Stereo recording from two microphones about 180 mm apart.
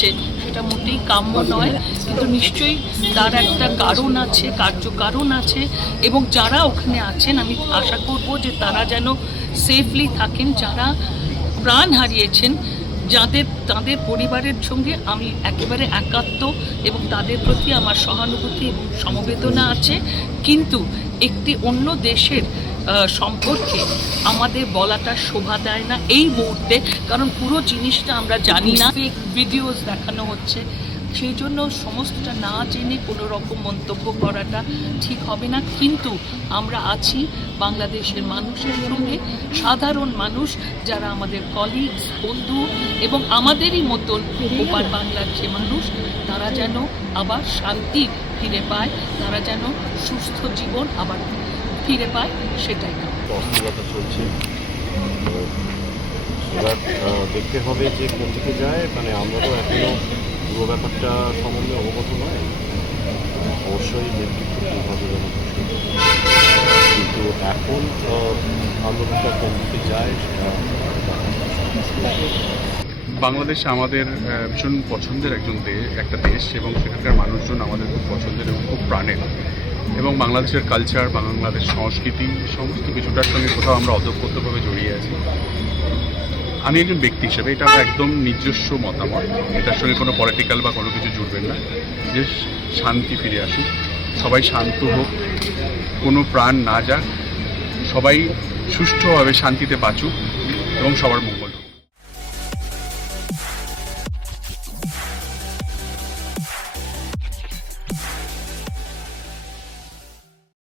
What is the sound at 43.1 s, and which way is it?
Speech, centre (ahead or behind).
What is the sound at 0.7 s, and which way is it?
Speech, centre (ahead or behind).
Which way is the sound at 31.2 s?
5° left (ahead or behind).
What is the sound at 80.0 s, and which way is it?
Speech, 20° right (ahead or behind).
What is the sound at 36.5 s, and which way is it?
Speech, centre (ahead or behind).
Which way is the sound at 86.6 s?
20° right (ahead or behind).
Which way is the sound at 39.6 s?
Centre (ahead or behind).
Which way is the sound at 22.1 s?
5° right (ahead or behind).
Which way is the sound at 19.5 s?
Centre (ahead or behind).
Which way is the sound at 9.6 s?
5° right (ahead or behind).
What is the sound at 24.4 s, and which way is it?
Speech, centre (ahead or behind).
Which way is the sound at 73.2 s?
20° right (ahead or behind).